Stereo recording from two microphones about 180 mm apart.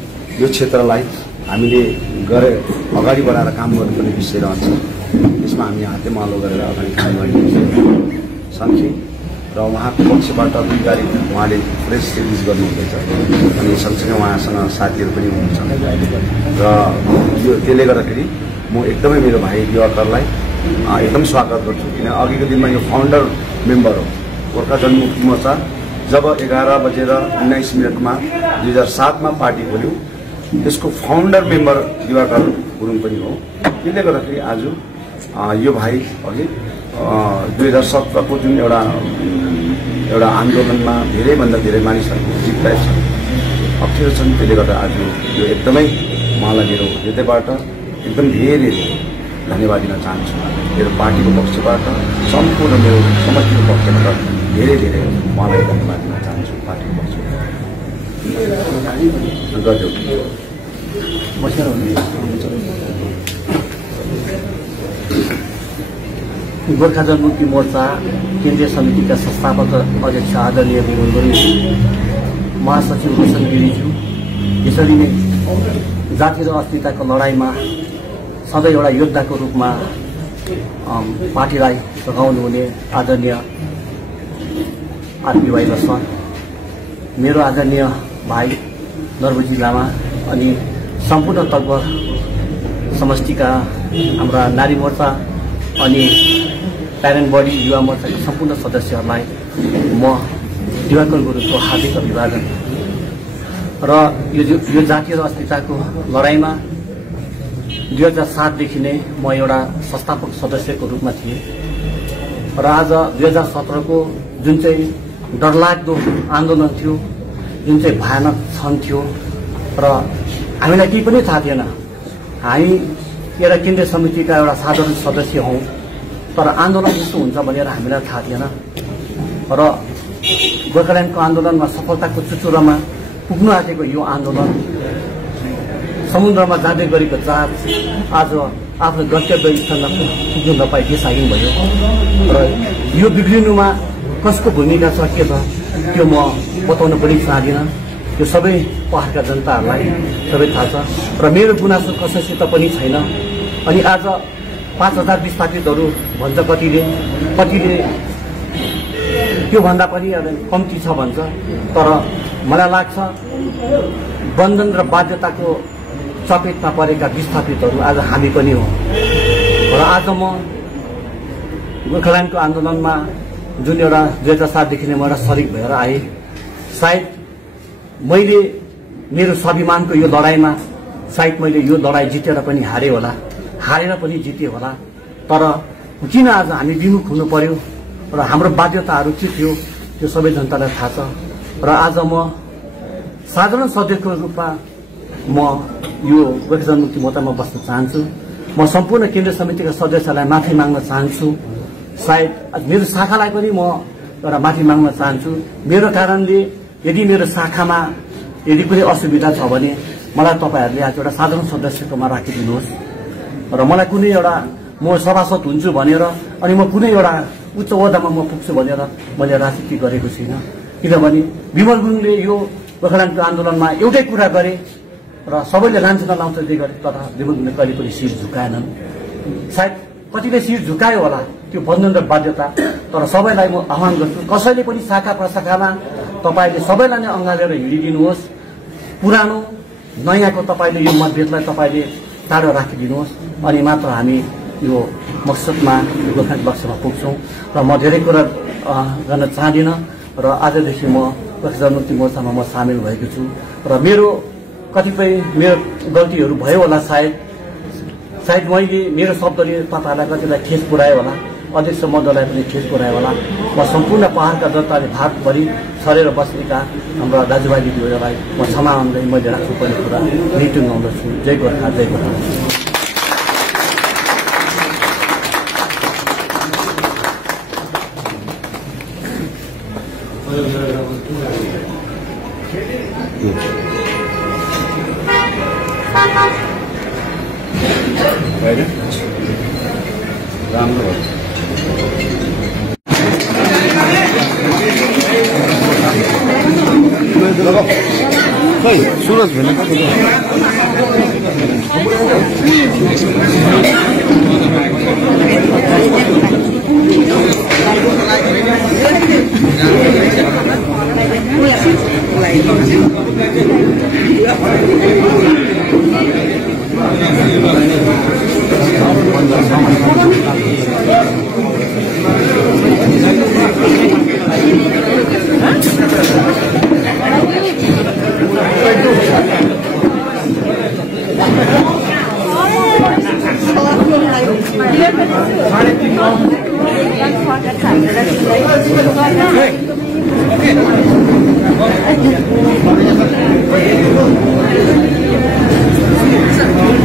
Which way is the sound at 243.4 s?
20° right (ahead or behind).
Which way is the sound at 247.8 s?
20° right (ahead or behind).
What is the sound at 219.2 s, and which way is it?
A man's voice, 15° right (ahead or behind).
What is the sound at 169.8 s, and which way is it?
A man's voice, 15° right (ahead or behind).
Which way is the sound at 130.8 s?
15° right (ahead or behind).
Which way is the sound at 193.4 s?
15° right (ahead or behind).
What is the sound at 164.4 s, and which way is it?
A man's voice, 15° right (ahead or behind).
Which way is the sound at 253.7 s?
20° right (ahead or behind).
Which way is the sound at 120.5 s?
15° right (ahead or behind).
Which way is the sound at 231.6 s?
20° right (ahead or behind).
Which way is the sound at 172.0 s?
15° right (ahead or behind).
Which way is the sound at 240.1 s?
20° right (ahead or behind).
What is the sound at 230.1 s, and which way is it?
A man's voice, 20° right (ahead or behind).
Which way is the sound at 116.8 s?
20° right (ahead or behind).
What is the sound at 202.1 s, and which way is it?
A man's voice, 20° right (ahead or behind).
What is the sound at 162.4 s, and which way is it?
A man's voice, 15° right (ahead or behind).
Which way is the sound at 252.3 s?
20° right (ahead or behind).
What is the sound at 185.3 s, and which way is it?
A man's voice, 15° right (ahead or behind).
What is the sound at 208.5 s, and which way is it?
A man's voice, 15° right (ahead or behind).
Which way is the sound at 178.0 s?
15° right (ahead or behind).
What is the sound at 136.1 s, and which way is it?
A man's voice, 15° right (ahead or behind).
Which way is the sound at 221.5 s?
20° right (ahead or behind).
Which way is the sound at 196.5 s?
15° right (ahead or behind).